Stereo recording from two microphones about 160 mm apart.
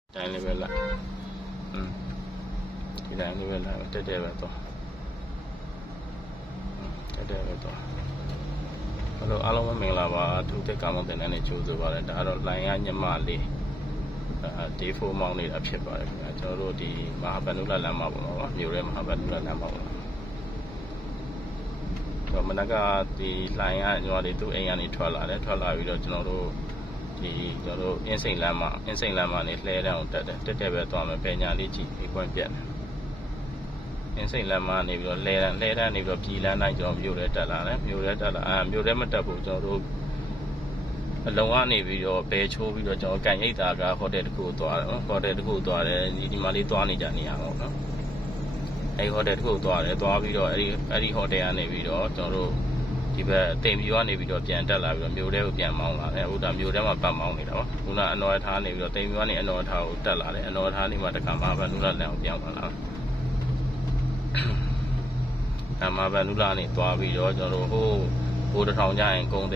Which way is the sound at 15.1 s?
20° left (ahead or behind).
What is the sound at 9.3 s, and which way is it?
Speech, 20° left (ahead or behind).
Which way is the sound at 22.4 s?
20° left (ahead or behind).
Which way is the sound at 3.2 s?
20° left (ahead or behind).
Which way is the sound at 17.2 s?
15° left (ahead or behind).